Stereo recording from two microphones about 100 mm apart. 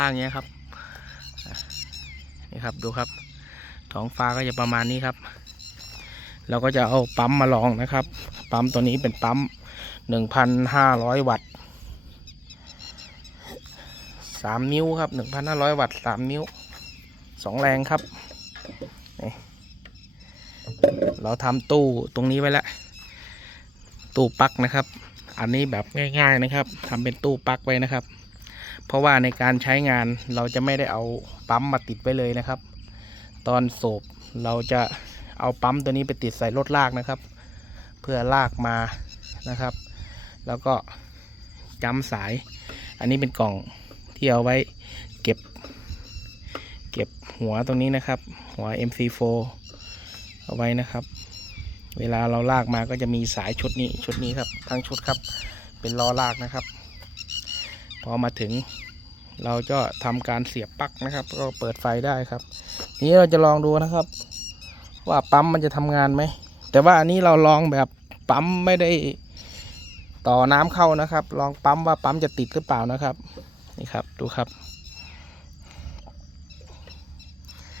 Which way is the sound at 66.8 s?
45° right (ahead or behind).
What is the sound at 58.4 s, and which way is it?
Speech, 15° right (ahead or behind).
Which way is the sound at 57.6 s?
30° right (ahead or behind).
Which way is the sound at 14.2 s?
55° right (ahead or behind).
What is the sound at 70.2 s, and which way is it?
Speech, 55° right (ahead or behind).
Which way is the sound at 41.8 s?
25° right (ahead or behind).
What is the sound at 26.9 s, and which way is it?
Speech, 60° right (ahead or behind).